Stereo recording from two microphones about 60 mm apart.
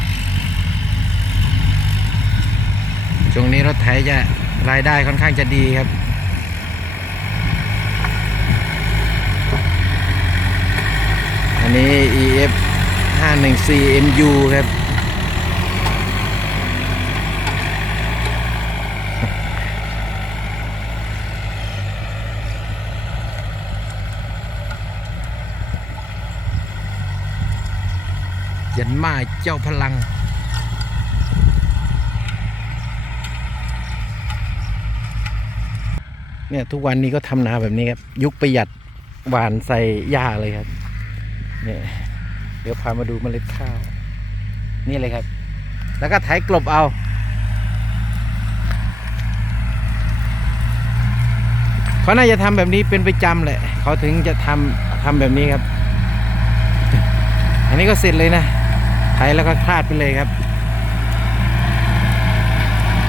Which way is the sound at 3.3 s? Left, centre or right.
Centre.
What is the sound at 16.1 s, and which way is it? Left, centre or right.
Vehicle, left.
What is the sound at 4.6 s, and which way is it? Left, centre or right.
Speech, centre.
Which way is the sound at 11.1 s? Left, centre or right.
Centre.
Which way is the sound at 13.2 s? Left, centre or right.
Centre.